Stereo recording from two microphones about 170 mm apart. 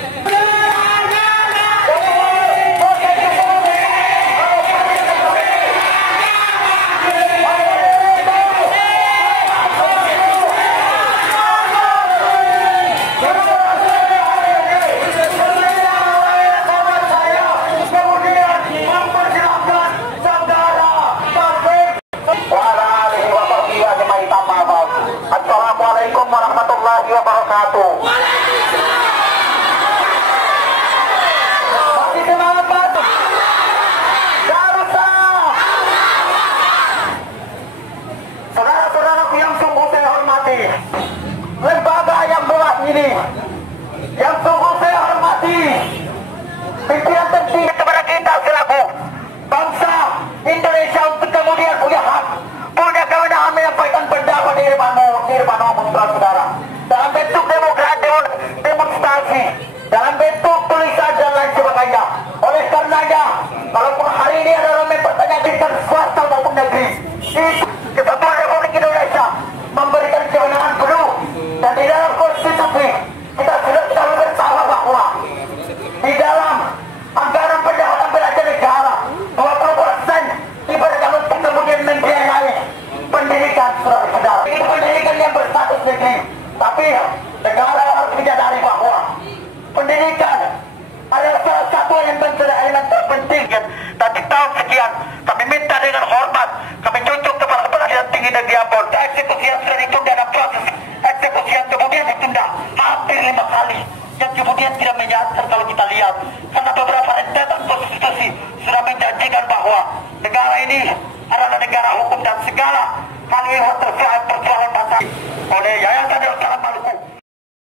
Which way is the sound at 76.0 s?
Centre (ahead or behind).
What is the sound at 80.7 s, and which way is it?
Music, centre (ahead or behind).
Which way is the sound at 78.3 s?
Centre (ahead or behind).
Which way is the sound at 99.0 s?
65° left (ahead or behind).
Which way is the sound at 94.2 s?
Centre (ahead or behind).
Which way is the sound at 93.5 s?
Centre (ahead or behind).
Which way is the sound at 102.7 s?
45° left (ahead or behind).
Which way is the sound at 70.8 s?
Centre (ahead or behind).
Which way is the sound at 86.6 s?
30° left (ahead or behind).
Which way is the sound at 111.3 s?
55° left (ahead or behind).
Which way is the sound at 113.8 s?
55° left (ahead or behind).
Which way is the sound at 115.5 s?
65° left (ahead or behind).